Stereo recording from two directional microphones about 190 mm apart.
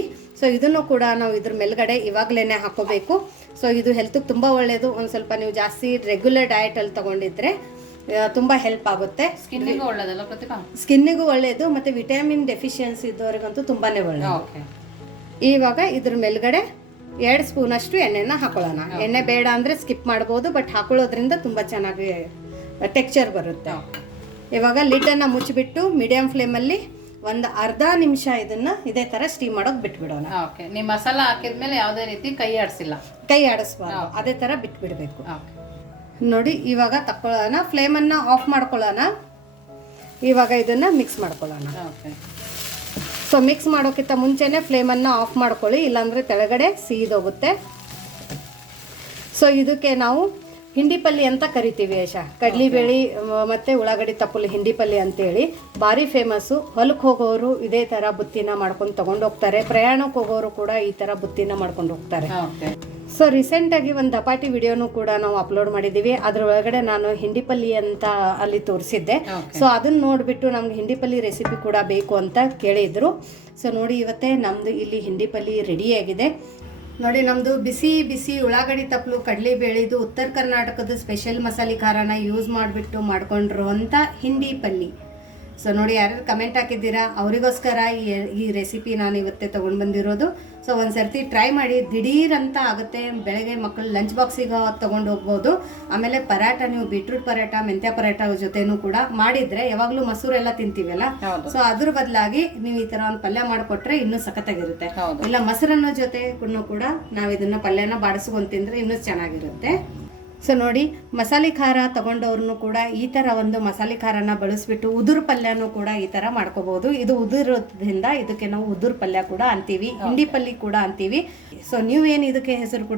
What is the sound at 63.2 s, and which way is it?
A woman's voice, 35° right (ahead or behind).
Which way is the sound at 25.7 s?
45° right (ahead or behind).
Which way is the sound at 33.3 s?
40° right (ahead or behind).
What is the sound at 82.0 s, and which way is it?
A woman's voice, 40° right (ahead or behind).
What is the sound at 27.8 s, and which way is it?
A woman's voice, 45° right (ahead or behind).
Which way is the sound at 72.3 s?
35° right (ahead or behind).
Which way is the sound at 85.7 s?
40° right (ahead or behind).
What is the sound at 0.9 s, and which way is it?
A woman's voice, 40° right (ahead or behind).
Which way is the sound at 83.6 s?
40° right (ahead or behind).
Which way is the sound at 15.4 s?
40° right (ahead or behind).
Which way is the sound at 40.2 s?
35° right (ahead or behind).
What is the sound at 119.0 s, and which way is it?
A woman's voice, 40° right (ahead or behind).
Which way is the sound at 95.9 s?
40° right (ahead or behind).